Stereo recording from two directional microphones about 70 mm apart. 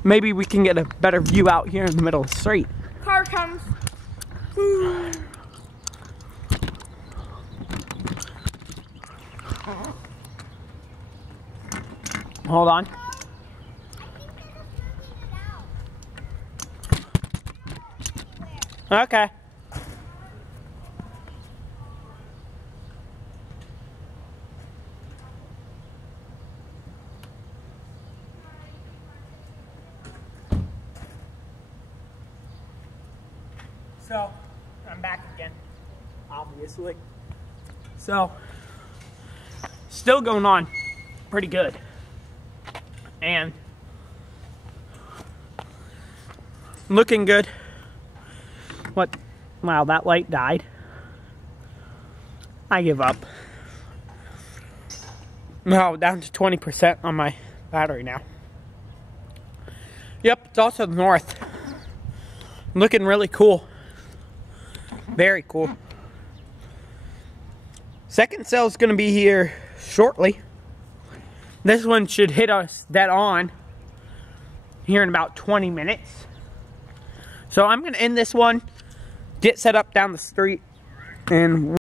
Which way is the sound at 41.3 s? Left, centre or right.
Centre.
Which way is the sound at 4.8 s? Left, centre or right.
Centre.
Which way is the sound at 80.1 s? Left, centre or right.
Left.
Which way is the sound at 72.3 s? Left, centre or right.
Left.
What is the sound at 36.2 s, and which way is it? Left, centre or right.
Speech, left.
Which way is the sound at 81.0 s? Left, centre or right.
Left.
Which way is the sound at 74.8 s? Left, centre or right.
Centre.